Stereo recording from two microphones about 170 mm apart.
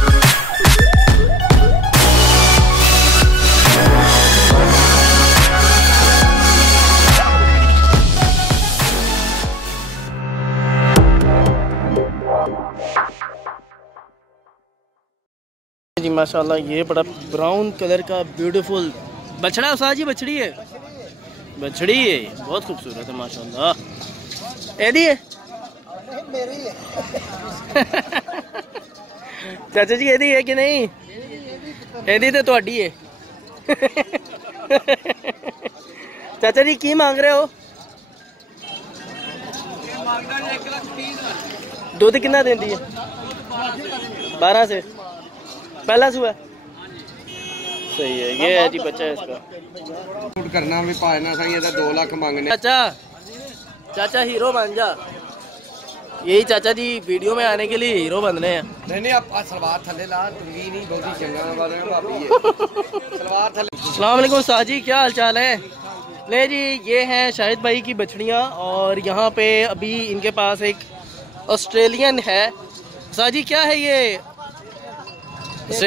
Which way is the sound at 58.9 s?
50° right (ahead or behind).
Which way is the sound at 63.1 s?
50° right (ahead or behind).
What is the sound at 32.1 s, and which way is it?
Speech, 5° left (ahead or behind).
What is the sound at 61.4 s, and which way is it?
Speech, 65° right (ahead or behind).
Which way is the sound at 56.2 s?
Centre (ahead or behind).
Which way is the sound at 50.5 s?
60° left (ahead or behind).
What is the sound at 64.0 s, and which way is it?
A man's voice, centre (ahead or behind).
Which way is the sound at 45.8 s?
15° left (ahead or behind).